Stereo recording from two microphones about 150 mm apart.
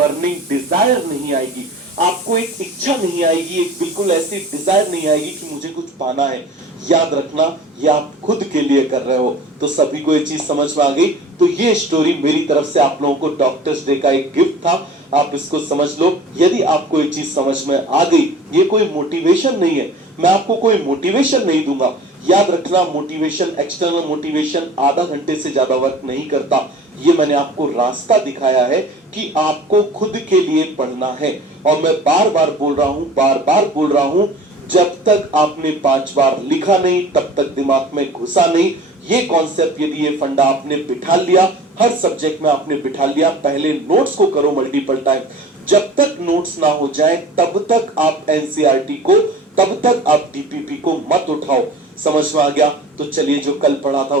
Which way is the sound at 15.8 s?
55° right (ahead or behind).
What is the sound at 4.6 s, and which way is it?
A man's voice, 60° right (ahead or behind).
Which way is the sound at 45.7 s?
60° right (ahead or behind).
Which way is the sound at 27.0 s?
55° right (ahead or behind).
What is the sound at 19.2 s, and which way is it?
Speech, 60° right (ahead or behind).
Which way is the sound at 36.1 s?
55° right (ahead or behind).